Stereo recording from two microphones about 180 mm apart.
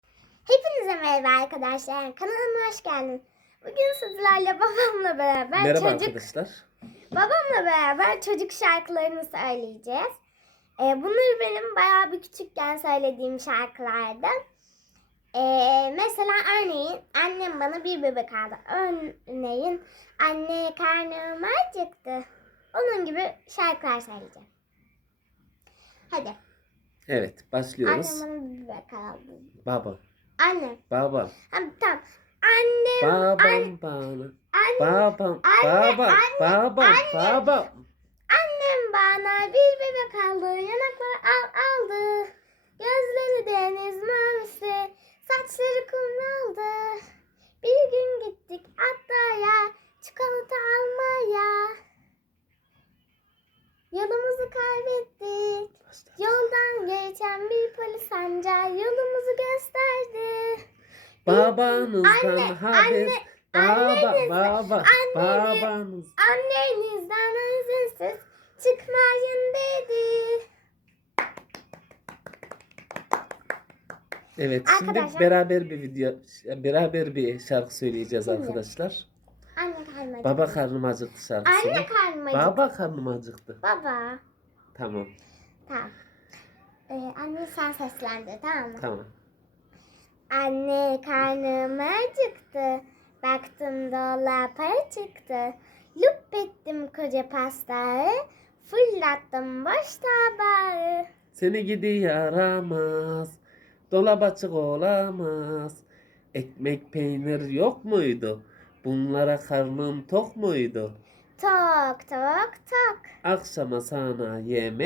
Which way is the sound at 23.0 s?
20° right (ahead or behind).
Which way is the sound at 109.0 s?
20° right (ahead or behind).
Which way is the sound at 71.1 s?
15° right (ahead or behind).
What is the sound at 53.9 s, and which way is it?
Child singing, 20° right (ahead or behind).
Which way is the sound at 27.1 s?
20° right (ahead or behind).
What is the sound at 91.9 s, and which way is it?
A child's voice, 20° right (ahead or behind).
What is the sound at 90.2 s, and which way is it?
A child's voice, 20° right (ahead or behind).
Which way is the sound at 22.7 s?
20° right (ahead or behind).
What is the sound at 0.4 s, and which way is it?
A child's voice, 20° right (ahead or behind).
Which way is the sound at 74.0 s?
20° right (ahead or behind).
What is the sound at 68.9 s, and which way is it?
Child singing, 20° right (ahead or behind).